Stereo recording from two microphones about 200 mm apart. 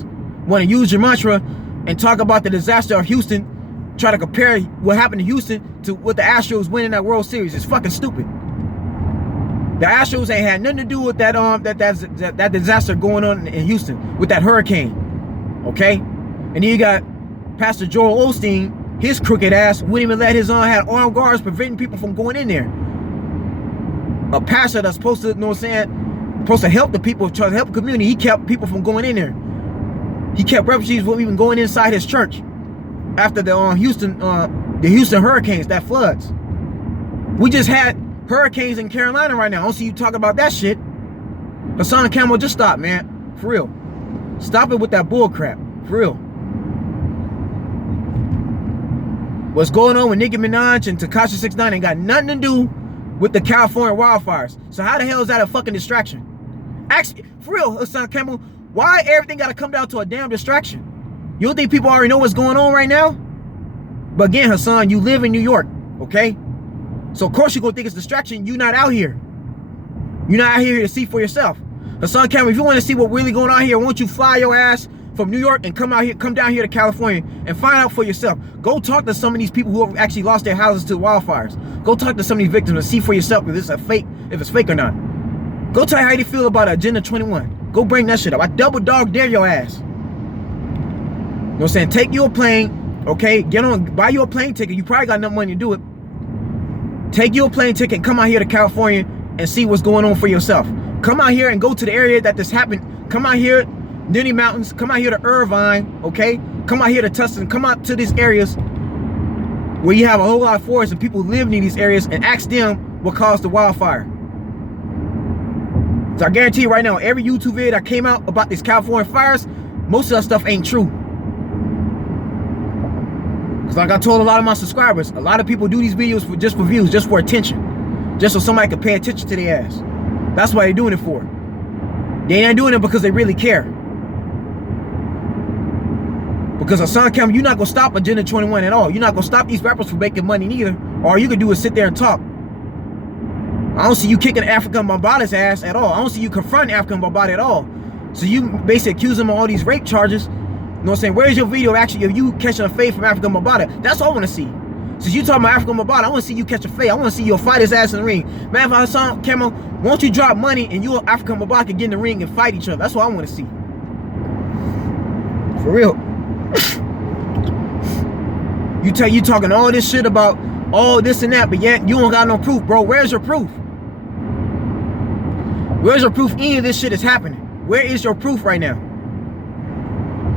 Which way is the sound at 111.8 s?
60° right (ahead or behind).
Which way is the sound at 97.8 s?
65° right (ahead or behind).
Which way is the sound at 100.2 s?
70° right (ahead or behind).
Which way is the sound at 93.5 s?
65° right (ahead or behind).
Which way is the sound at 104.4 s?
65° right (ahead or behind).